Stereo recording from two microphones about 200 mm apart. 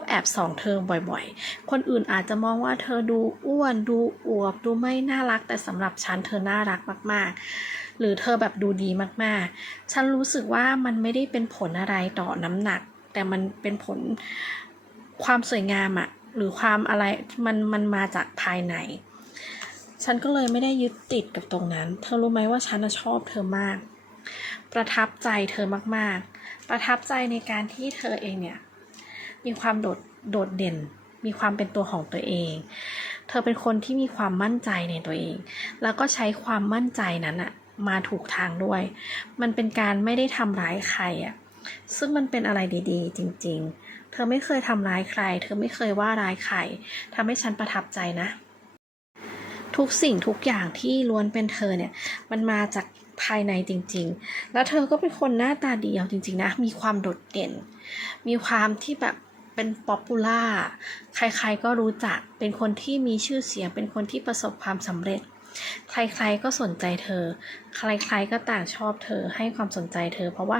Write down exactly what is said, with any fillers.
แอบส่องเธอบ่อยๆคนอื่นอาจจะมองว่าเธอดูอ้วนดูอวบดูไม่น่ารักแต่สำหรับฉันเธอน่ารักมากๆหรือเธอแบบดูดีมากๆฉันรู้สึกว่ามันไม่ได้เป็นผลอะไรต่อน้ำหนักแต่มันเป็นผลความสวยงามอะหรือความอะไรมันมันมาจากภายในฉันก็เลยไม่ได้ยึดติดกับตรงนั้นเธอรู้ไหมว่าฉันชอบเธอมากประทับใจเธอมากๆประทับใจในการที่เธอเองเนี่ยมีความโดดโดดเด่นมีความเป็นตัวของตัวเองเธอเป็นคนที่มีความมั่นใจในตัวเองแล้วก็ใช้ความมั่นใจนั้นอะมาถูกทางด้วยมันเป็นการไม่ได้ทำร้ายใครอะซึ่งมันเป็นอะไรดีๆจริงๆเธอไม่เคยทำร้ายใครเธอไม่เคยว่าร้ายใครทำให้ฉันประทับใจนะทุกสิ่งทุกอย่างที่ล้วนเป็นเธอเนี่ยมันมาจากภายในจริงๆแล้วเธอก็เป็นคนหน้าตาดีจริงๆนะมีความโดดเด่นมีความที่แบบเป็นป๊อปปูล่าใครๆก็รู้จักเป็นคนที่มีชื่อเสียงเป็นคนที่ประสบความสำเร็จใครๆก็สนใจเธอใครๆก็ต่างชอบเธอให้ความสนใจเธอเพราะว่า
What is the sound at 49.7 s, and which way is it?
A woman's voice, 5° left (ahead or behind).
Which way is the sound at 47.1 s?
5° left (ahead or behind).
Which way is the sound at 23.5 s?
10° left (ahead or behind).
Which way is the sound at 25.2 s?
5° left (ahead or behind).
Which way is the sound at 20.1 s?
20° left (ahead or behind).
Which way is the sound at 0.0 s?
Centre (ahead or behind).